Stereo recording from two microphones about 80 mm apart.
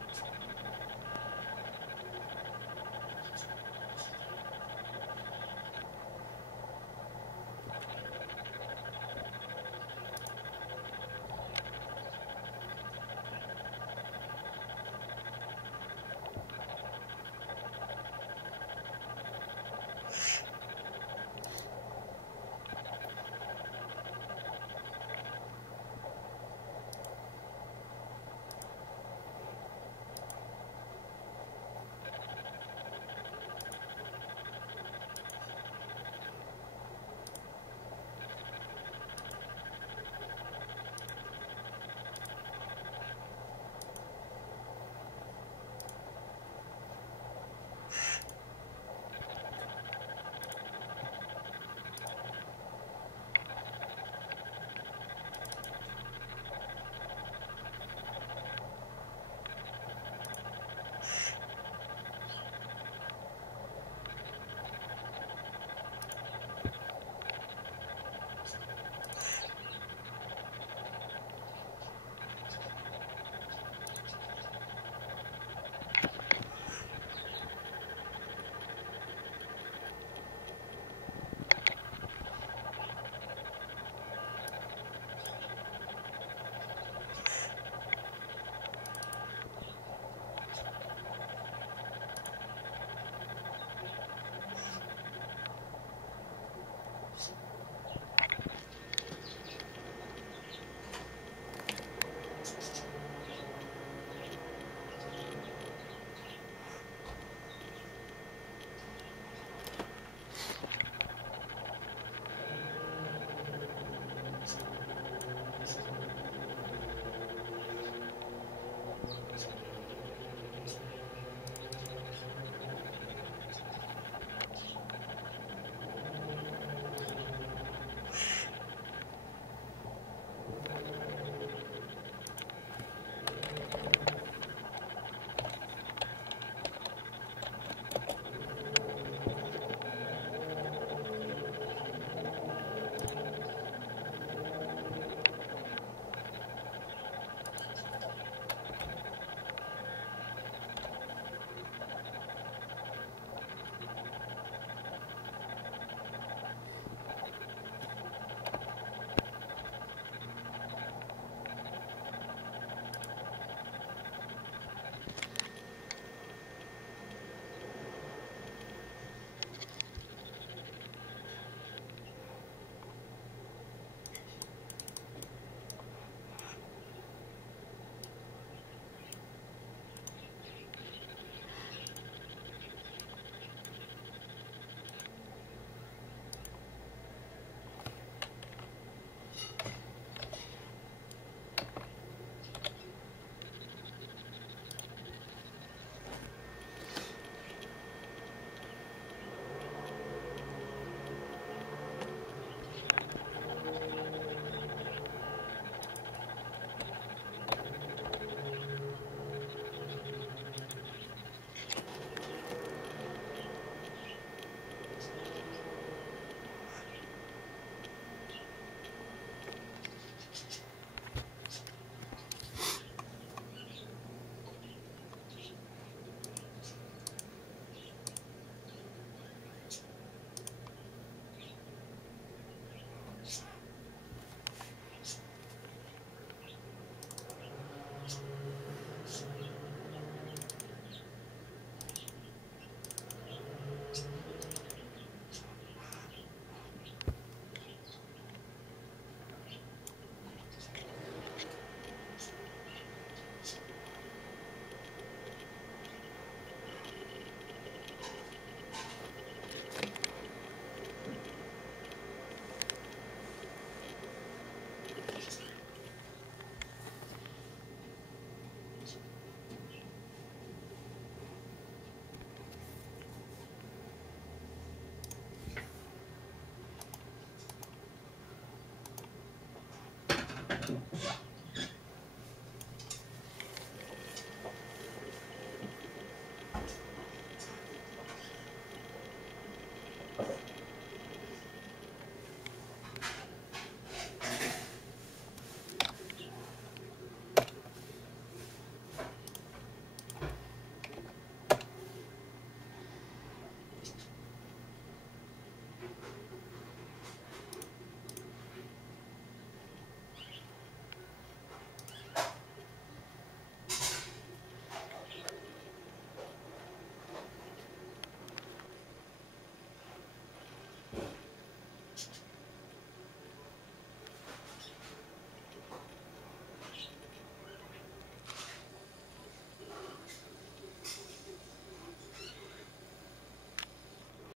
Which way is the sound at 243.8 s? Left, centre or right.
Centre.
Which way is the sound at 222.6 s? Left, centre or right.
Centre.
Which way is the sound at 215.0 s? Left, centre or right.
Centre.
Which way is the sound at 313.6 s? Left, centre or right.
Centre.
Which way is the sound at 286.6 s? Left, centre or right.
Centre.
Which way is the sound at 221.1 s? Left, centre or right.
Right.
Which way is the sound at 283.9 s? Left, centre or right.
Centre.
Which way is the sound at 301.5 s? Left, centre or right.
Centre.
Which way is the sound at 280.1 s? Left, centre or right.
Centre.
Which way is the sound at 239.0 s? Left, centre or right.
Centre.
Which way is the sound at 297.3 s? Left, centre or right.
Centre.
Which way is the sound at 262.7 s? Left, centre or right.
Centre.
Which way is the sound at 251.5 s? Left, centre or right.
Centre.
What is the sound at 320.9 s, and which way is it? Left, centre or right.
Vehicle, centre.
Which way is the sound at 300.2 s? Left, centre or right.
Centre.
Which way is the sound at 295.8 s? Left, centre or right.
Centre.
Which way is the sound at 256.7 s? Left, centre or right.
Centre.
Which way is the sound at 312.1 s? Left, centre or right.
Centre.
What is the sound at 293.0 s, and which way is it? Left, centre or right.
Snort, centre.